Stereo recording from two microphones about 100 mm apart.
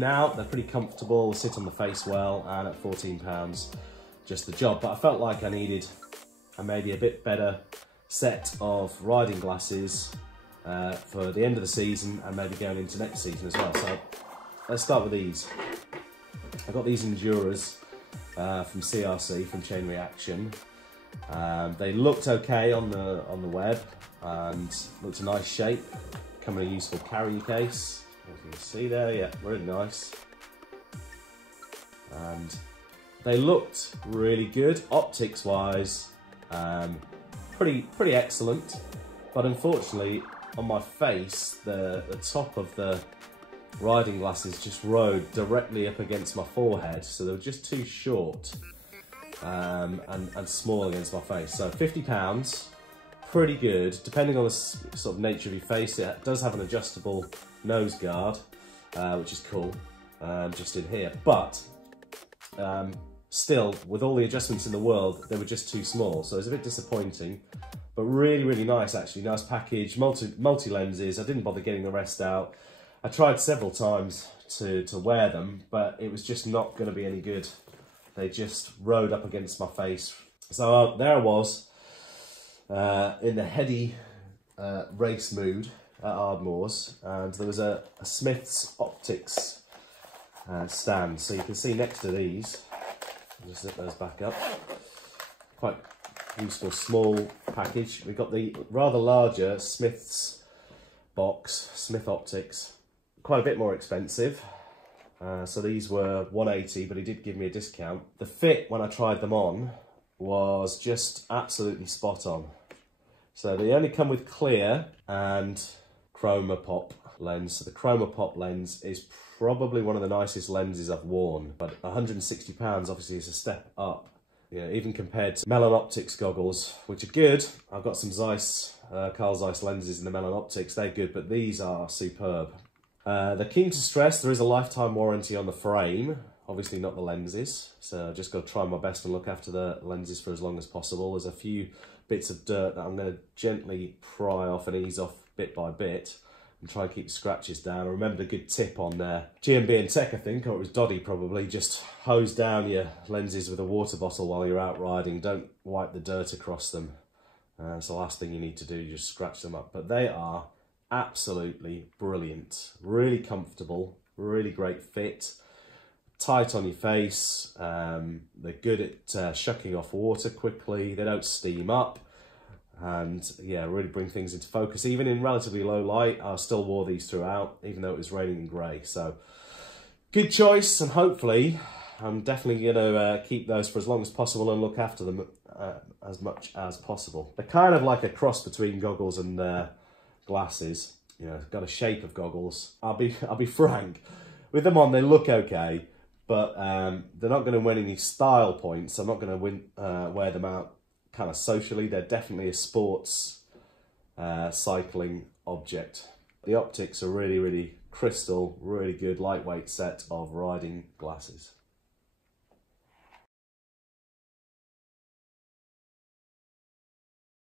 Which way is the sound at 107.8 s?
35° right (ahead or behind).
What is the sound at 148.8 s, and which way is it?
Speech, 40° right (ahead or behind).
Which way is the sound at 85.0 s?
40° right (ahead or behind).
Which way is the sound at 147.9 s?
60° right (ahead or behind).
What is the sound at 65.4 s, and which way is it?
Speech, 45° right (ahead or behind).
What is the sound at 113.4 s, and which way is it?
Speech, 40° right (ahead or behind).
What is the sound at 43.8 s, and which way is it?
Speech, 35° right (ahead or behind).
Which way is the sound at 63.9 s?
40° right (ahead or behind).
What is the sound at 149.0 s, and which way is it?
Speech, 55° right (ahead or behind).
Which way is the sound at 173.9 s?
55° right (ahead or behind).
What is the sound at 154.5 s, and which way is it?
Speech, 40° right (ahead or behind).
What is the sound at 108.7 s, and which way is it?
Speech, 40° right (ahead or behind).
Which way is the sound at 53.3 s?
45° right (ahead or behind).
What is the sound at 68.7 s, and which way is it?
Speech, 55° right (ahead or behind).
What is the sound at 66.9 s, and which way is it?
Speech, centre (ahead or behind).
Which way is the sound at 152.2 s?
55° right (ahead or behind).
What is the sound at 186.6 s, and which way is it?
Speech, 40° right (ahead or behind).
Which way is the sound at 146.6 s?
50° right (ahead or behind).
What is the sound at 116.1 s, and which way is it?
Speech, 55° right (ahead or behind).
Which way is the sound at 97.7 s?
45° right (ahead or behind).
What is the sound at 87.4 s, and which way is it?
Speech, 35° right (ahead or behind).